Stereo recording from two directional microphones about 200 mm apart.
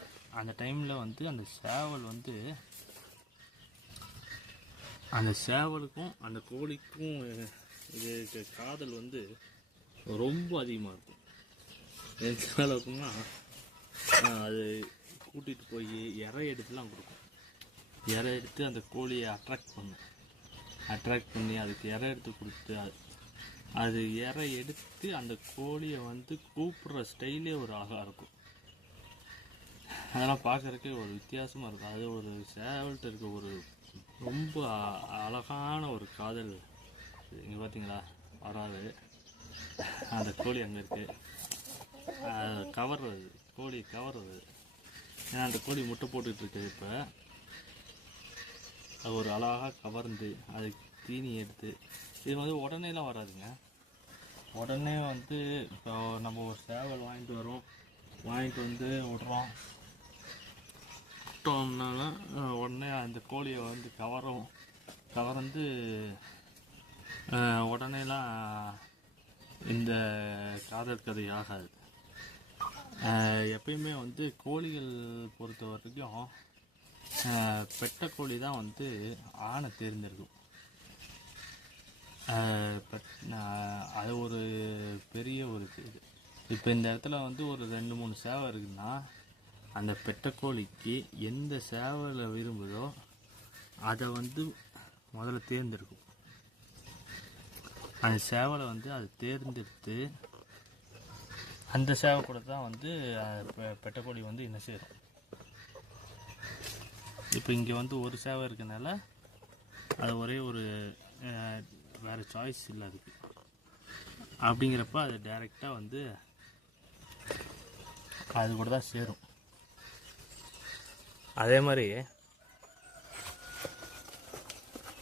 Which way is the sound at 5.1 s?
20° left (ahead or behind).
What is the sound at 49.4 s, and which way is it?
Speech, 30° left (ahead or behind).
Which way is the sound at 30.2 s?
30° left (ahead or behind).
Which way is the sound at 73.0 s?
25° left (ahead or behind).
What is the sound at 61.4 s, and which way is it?
Speech, 25° left (ahead or behind).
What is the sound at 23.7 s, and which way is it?
Speech, 30° left (ahead or behind).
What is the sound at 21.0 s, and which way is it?
Speech, 30° left (ahead or behind).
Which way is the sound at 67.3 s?
25° left (ahead or behind).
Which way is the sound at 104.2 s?
30° left (ahead or behind).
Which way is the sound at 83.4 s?
25° left (ahead or behind).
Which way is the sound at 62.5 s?
30° left (ahead or behind).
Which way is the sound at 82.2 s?
25° left (ahead or behind).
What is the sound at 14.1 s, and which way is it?
Speech, 35° left (ahead or behind).